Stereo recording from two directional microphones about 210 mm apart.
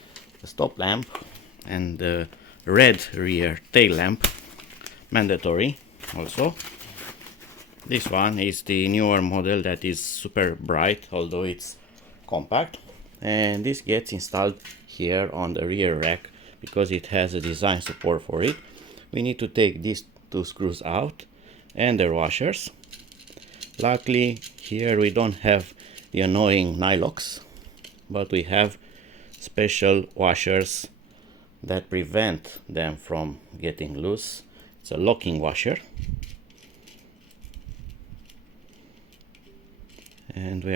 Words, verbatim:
the stop lamp and the red rear tail lamp, mandatory also. This one is the newer model that is super bright, although it's compact, and this gets installed here on the rear rack because it has a design support for it. We need to take these two screws out and the washers. Luckily here we don't have the annoying nylocks, but we have special washers that prevent them from getting loose. It's a locking washer, and we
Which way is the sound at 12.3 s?
25° left (ahead or behind).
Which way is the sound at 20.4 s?
20° right (ahead or behind).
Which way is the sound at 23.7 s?
30° right (ahead or behind).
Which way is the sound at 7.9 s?
40° left (ahead or behind).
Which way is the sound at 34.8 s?
30° right (ahead or behind).